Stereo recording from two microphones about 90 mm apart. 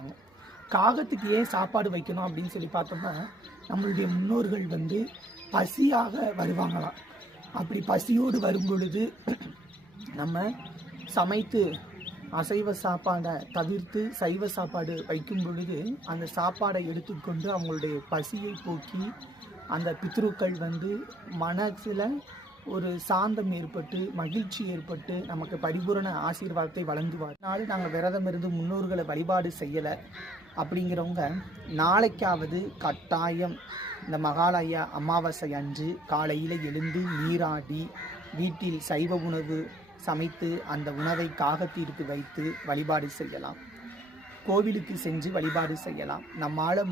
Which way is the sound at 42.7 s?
40° right (ahead or behind).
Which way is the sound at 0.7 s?
45° right (ahead or behind).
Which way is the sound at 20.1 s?
45° right (ahead or behind).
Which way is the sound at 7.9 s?
45° right (ahead or behind).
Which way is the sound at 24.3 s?
45° right (ahead or behind).